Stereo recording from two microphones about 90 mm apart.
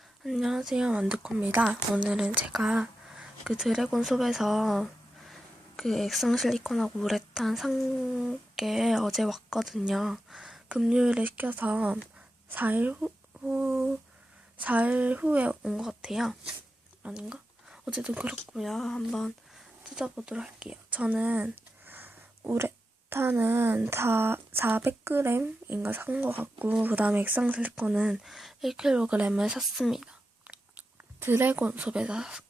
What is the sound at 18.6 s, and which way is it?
Speech, centre (ahead or behind).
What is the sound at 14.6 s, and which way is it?
Speech, 20° right (ahead or behind).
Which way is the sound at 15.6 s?
5° right (ahead or behind).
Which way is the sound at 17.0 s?
10° right (ahead or behind).